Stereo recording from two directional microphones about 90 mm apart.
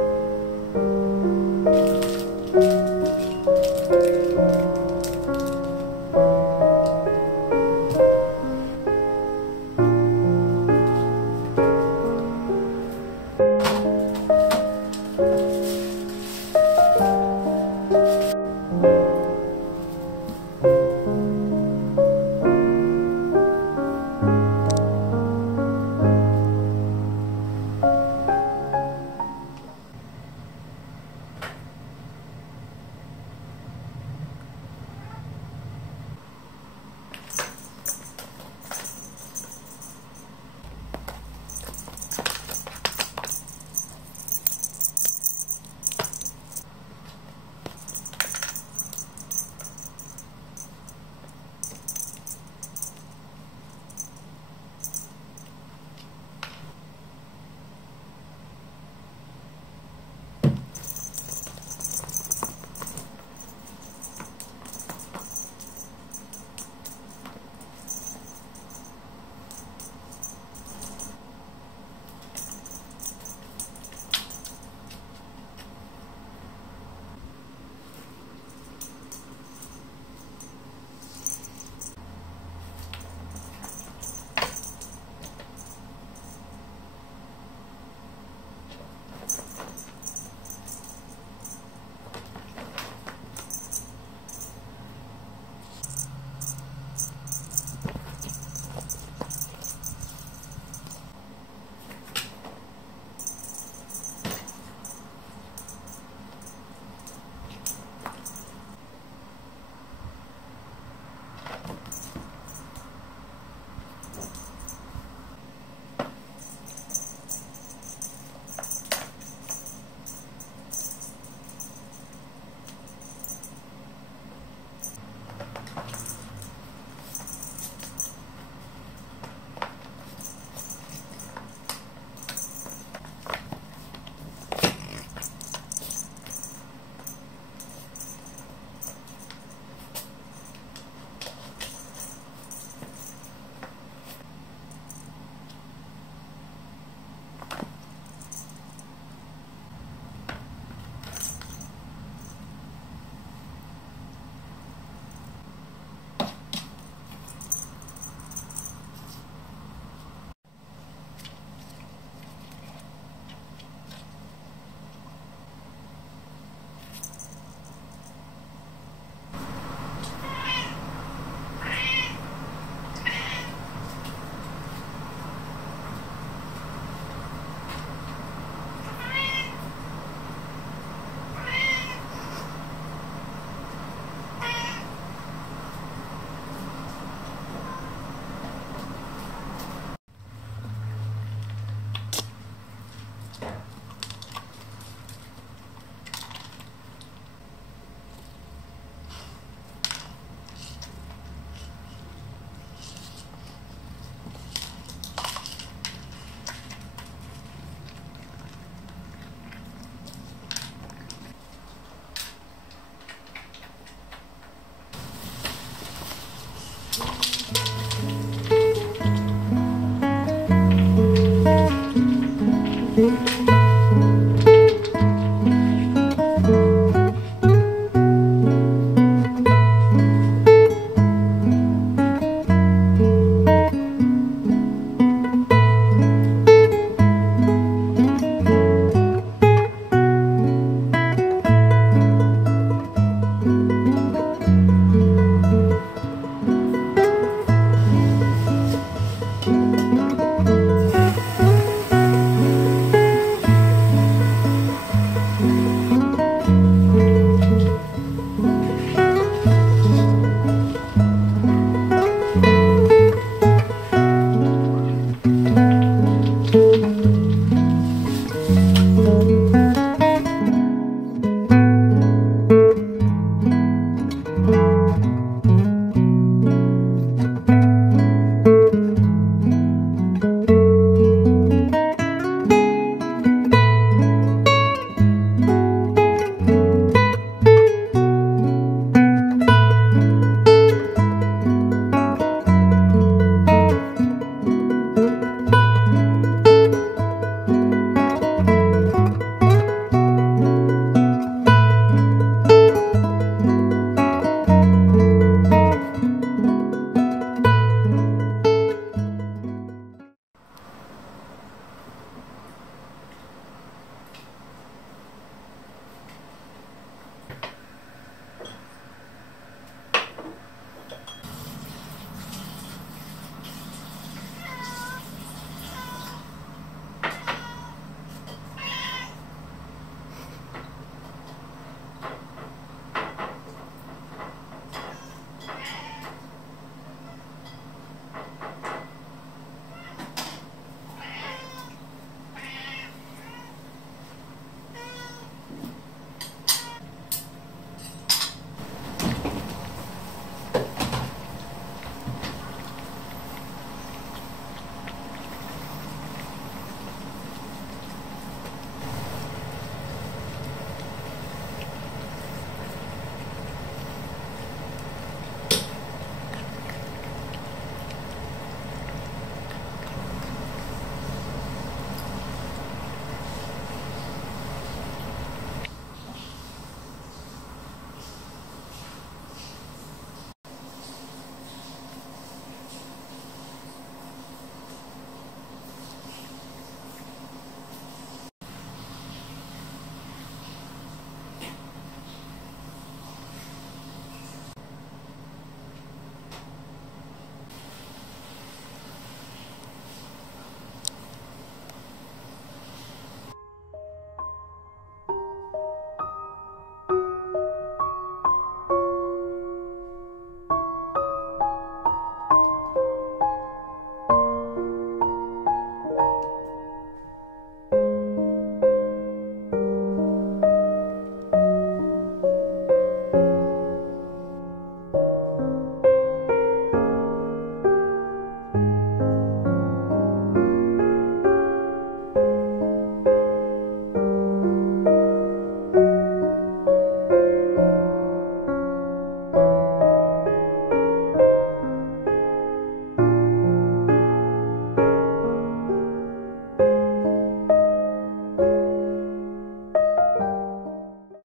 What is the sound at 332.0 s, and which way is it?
Vehicle, centre (ahead or behind).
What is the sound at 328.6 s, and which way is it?
Cat, 15° left (ahead or behind).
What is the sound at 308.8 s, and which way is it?
Harp, centre (ahead or behind).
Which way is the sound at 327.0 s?
5° right (ahead or behind).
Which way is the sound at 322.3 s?
Centre (ahead or behind).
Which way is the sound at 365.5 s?
10° left (ahead or behind).